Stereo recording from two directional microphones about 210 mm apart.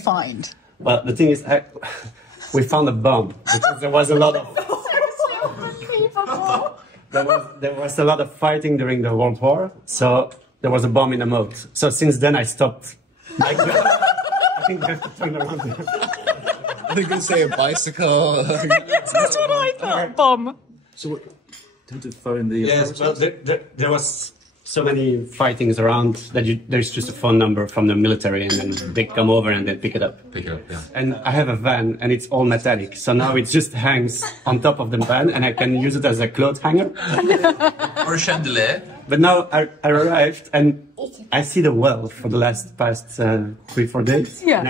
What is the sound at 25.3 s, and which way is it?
Speech, centre (ahead or behind).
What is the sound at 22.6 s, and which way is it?
Speech, 30° left (ahead or behind).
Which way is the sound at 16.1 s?
10° right (ahead or behind).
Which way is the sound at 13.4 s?
20° left (ahead or behind).